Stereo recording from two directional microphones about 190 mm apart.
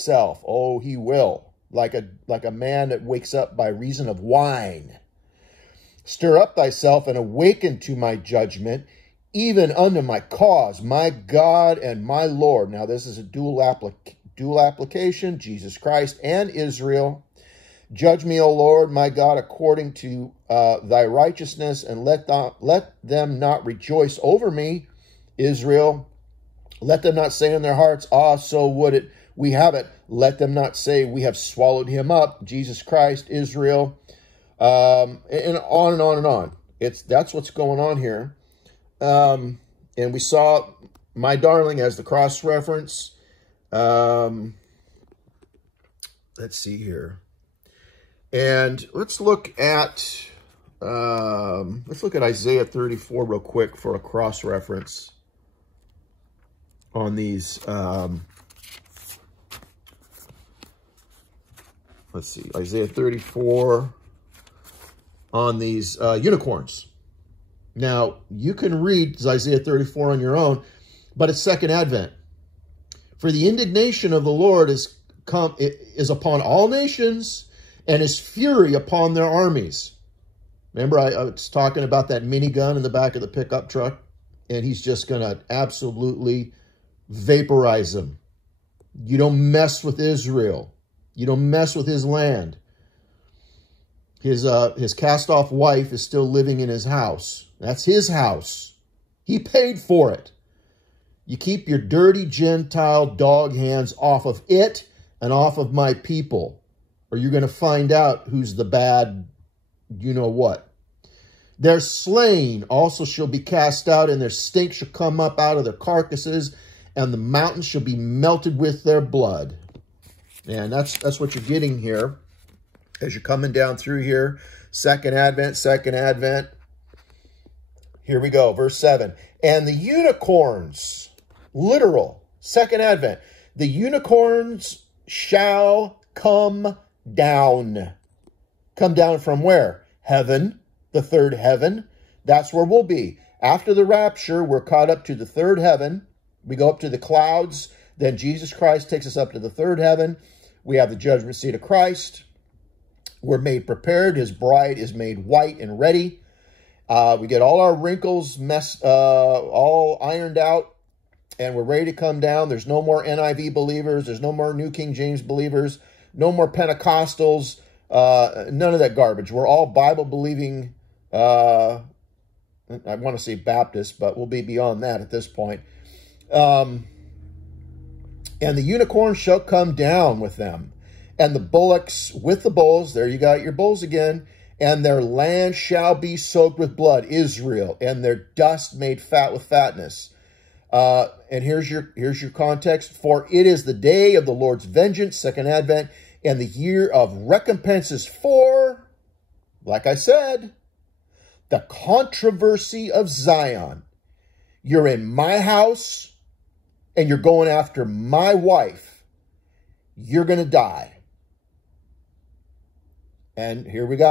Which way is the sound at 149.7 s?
55° right (ahead or behind).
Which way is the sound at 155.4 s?
60° right (ahead or behind).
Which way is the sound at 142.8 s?
60° right (ahead or behind).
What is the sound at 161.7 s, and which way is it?
Speech, 55° right (ahead or behind).